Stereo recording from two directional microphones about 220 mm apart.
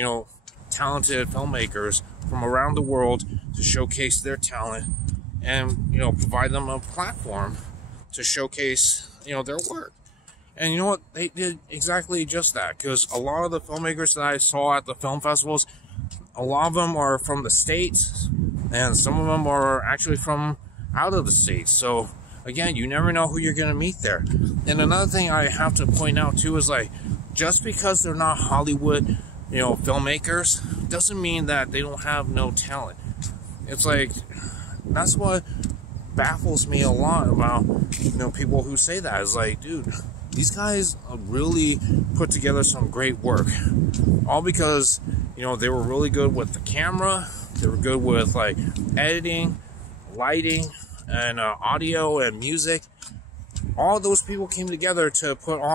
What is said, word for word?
you know, talented filmmakers from around the world to showcase their talent and, you know, provide them a platform to showcase, you know, their work. And you know what? They did exactly just that, because a lot of the filmmakers that I saw at the film festivals, a lot of them are from the States, and some of them are actually from out of the States. So, again, you never know who you're going to meet there. And another thing I have to point out, too, is, like, just because they're not Hollywood, you know, filmmakers, doesn't mean that they don't have no talent. It's like, that's what baffles me a lot about, you know, people who say that. It's like, dude, these guys really put together some great work. All because, you know, they were really good with the camera, they were good with, like, editing, lighting, and uh, audio and music. All those people came together to put on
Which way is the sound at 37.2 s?
10° left (ahead or behind).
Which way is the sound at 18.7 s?
10° left (ahead or behind).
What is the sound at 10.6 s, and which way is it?
Speech, 10° left (ahead or behind).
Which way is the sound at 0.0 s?
10° left (ahead or behind).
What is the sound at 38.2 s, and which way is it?
Speech, 10° left (ahead or behind).